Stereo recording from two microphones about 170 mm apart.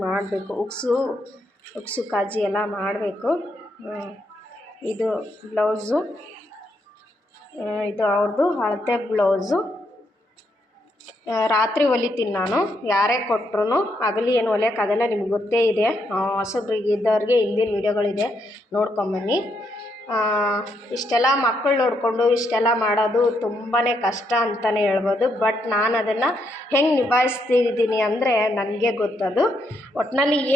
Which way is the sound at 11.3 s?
20° left (ahead or behind).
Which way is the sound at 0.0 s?
Centre (ahead or behind).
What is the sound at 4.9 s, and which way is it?
Speech, 5° left (ahead or behind).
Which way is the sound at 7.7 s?
10° left (ahead or behind).